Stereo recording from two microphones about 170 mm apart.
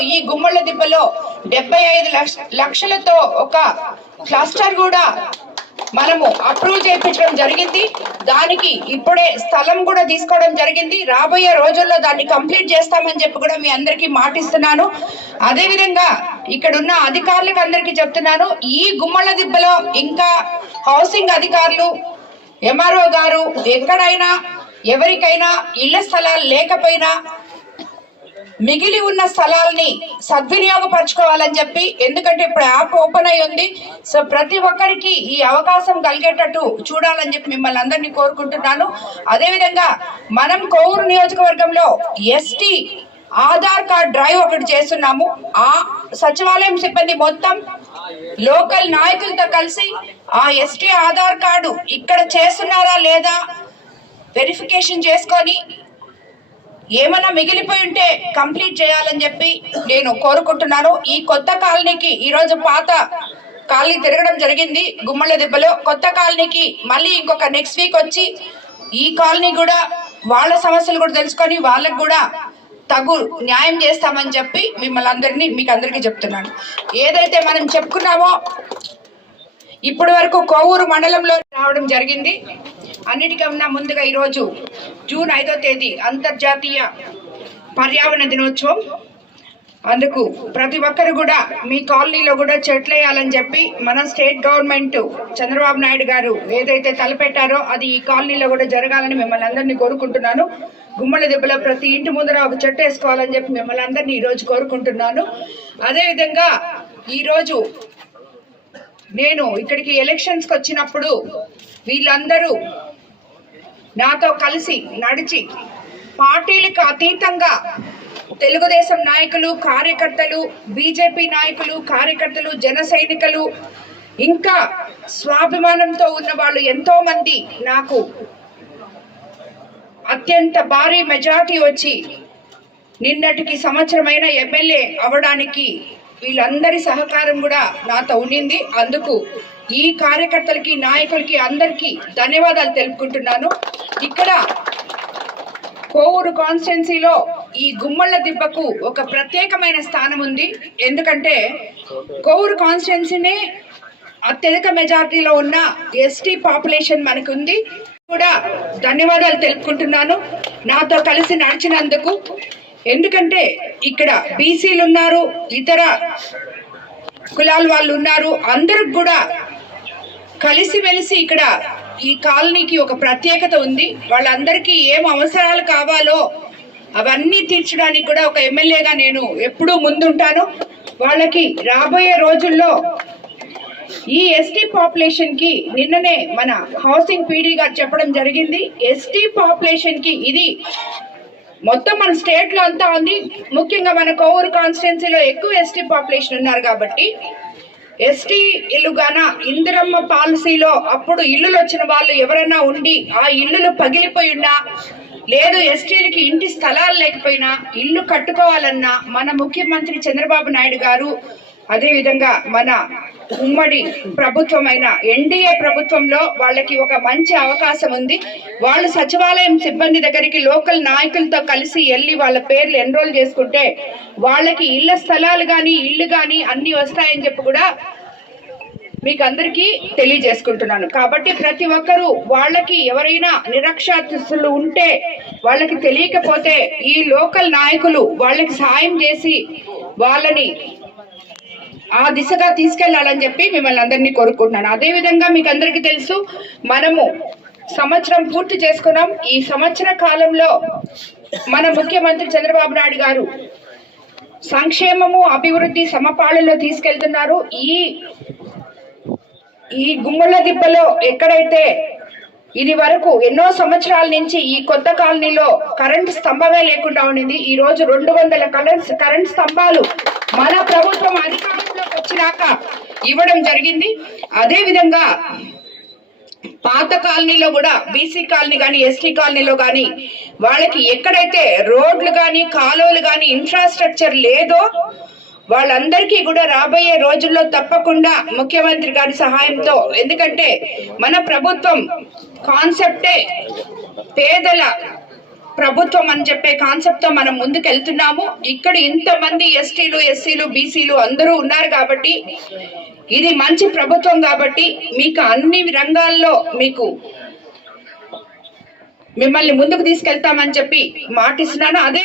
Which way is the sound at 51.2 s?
45° left (ahead or behind).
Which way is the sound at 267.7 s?
65° left (ahead or behind).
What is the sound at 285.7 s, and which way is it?
A woman's voice, 65° left (ahead or behind).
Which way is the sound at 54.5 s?
45° left (ahead or behind).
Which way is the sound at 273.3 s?
55° left (ahead or behind).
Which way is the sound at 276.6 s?
55° left (ahead or behind).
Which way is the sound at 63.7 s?
20° left (ahead or behind).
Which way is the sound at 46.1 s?
25° left (ahead or behind).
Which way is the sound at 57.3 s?
45° left (ahead or behind).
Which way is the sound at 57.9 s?
20° left (ahead or behind).